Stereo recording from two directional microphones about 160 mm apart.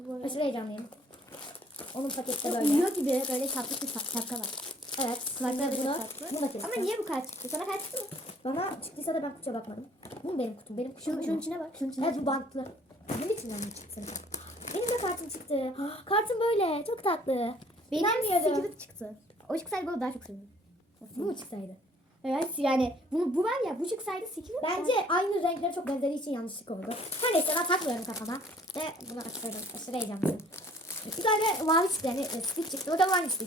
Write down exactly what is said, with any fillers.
Aşırı heyecanlıyım. Onun pakette böyle. Uyuyor gibi böyle tatlı bir şapka var. Evet. Kulakları bunu. Ama niye bu kadar çıktı? Sana kaç çıktı mı? Bana çıktıysa da ben kutuya bakmadım. Bu benim kutum. Benim kutum. Şunun, şunun içine bak. Şunun içine. Evet bu bantlı. Bunun içinden mi çıktı senin? Benim de kartım çıktı. Kartım böyle. Çok tatlı. Benim Secret çıktı. O çıksaydı bana daha çok sevindim. Bu mu çıksaydı? Evet yani bunu bu var ya bu çıksaydı Secret. Bence yani. Aynı renkleri çok benzeri için yanlışlık oldu. Her neyse ben takmıyorum kafama. Ve bunu açıyorum. Aşırı heyecanlıyım. Bir tane mavi çıktı yani stick çıktı. O da mavi stick.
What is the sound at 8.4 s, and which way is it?
Speech, 35° left (ahead or behind).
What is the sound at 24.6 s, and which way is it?
A child's voice, 30° left (ahead or behind).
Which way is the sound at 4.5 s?
30° left (ahead or behind).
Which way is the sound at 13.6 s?
45° left (ahead or behind).